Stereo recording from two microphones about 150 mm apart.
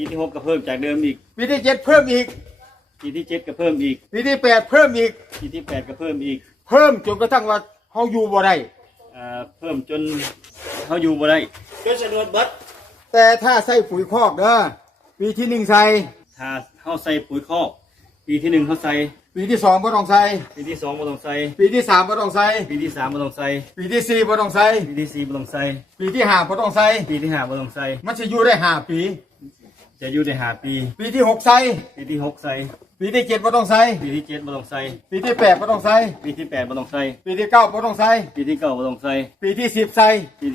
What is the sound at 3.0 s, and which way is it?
Speech, 5° right (ahead or behind).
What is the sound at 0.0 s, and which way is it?
Speech, centre (ahead or behind).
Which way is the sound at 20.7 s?
10° right (ahead or behind).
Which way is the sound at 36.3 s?
Centre (ahead or behind).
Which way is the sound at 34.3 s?
5° right (ahead or behind).